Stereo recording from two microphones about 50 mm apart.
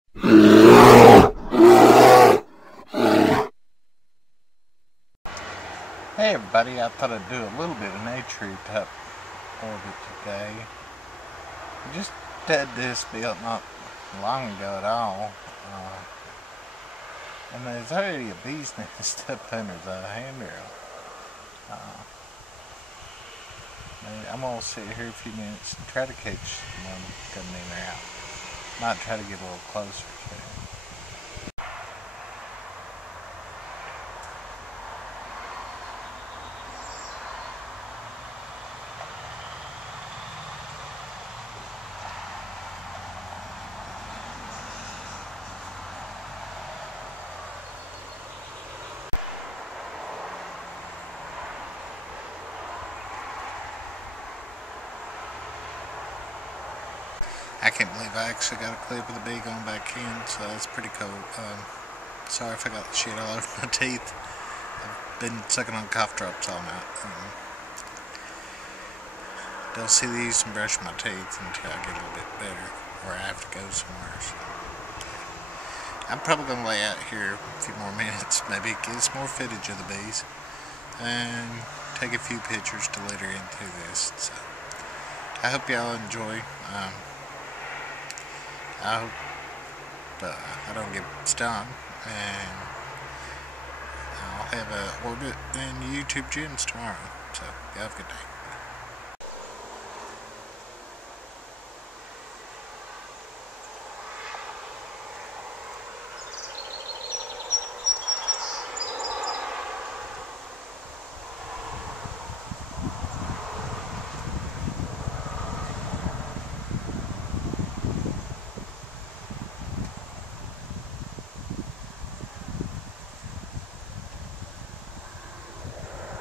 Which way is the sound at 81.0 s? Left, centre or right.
Centre.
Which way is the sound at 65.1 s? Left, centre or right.
Centre.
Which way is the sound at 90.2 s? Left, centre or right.
Centre.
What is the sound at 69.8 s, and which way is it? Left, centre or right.
Speech, centre.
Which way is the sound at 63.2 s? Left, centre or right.
Centre.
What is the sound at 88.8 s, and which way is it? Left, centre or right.
Speech, centre.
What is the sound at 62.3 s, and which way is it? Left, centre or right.
Speech, centre.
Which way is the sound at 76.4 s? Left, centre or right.
Centre.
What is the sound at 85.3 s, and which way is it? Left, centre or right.
Speech, centre.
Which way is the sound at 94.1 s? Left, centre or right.
Centre.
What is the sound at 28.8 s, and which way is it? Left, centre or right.
Speech, centre.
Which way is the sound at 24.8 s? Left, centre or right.
Centre.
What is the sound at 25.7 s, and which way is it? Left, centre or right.
Speech, left.